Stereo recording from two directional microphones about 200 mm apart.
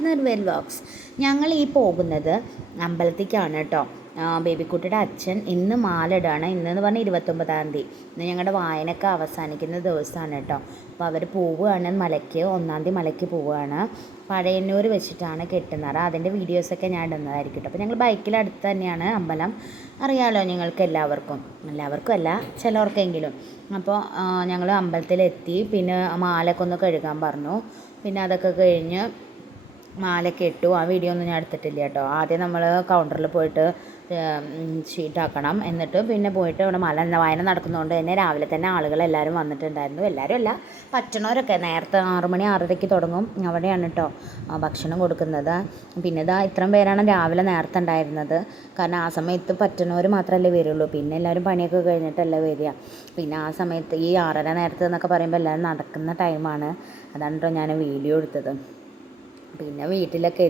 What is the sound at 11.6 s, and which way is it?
A woman's voice, 10° right (ahead or behind).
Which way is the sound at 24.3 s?
5° right (ahead or behind).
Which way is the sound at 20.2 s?
5° right (ahead or behind).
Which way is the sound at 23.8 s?
20° left (ahead or behind).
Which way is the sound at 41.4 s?
5° right (ahead or behind).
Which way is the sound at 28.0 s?
10° right (ahead or behind).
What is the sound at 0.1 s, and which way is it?
A child's voice, 5° right (ahead or behind).